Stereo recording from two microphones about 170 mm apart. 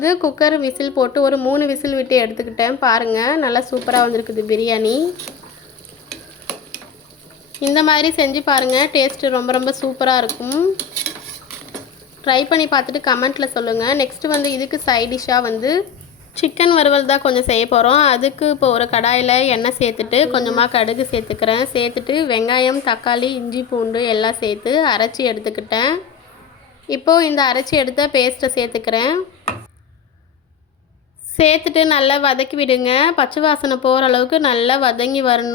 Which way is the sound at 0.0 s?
15° left (ahead or behind).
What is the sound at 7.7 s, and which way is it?
A woman's voice, 30° left (ahead or behind).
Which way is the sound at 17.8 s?
40° left (ahead or behind).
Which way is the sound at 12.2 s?
25° left (ahead or behind).